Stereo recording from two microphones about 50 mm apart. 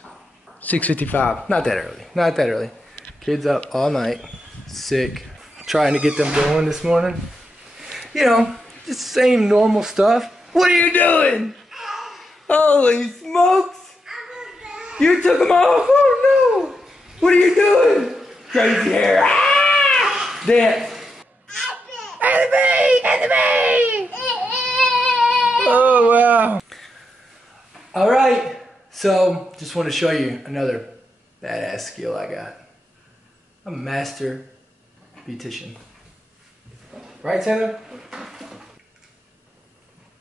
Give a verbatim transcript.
six fifty-five, not that early, not that early. Kids up all night, sick, trying to get them going this morning. You know, just same normal stuff. What are you doing? Holy smokes! You took them off? Oh no! What are you doing? Crazy hair. Ah! Dance. Enemy! Enemy! Oh wow. Alright, so just want to show you another badass skill I got. I'm a master beautician. Right, Taylor?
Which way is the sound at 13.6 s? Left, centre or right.
Centre.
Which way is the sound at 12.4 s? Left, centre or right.
Left.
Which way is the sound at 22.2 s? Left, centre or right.
Right.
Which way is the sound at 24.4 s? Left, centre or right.
Right.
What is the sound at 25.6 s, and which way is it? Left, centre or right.
Speech, right.